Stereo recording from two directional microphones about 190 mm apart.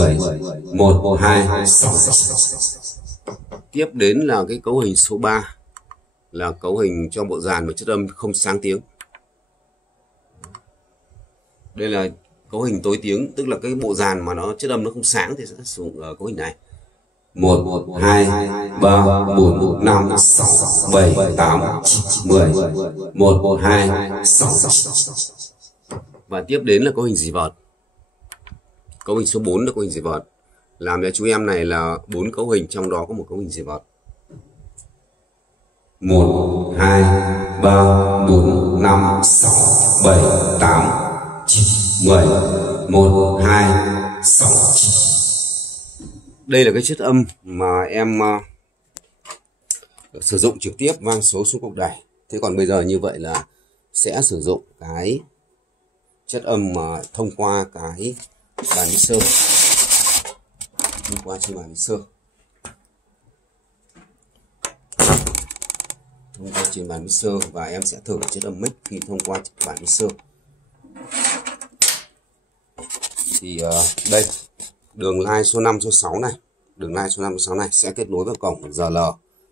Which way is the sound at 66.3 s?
25° right (ahead or behind).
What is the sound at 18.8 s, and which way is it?
Mantra, 10° right (ahead or behind).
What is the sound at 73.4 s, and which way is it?
Speech, 10° right (ahead or behind).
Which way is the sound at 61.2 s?
10° right (ahead or behind).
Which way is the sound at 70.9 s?
50° right (ahead or behind).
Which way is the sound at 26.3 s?
5° right (ahead or behind).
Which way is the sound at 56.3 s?
25° right (ahead or behind).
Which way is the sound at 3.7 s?
Centre (ahead or behind).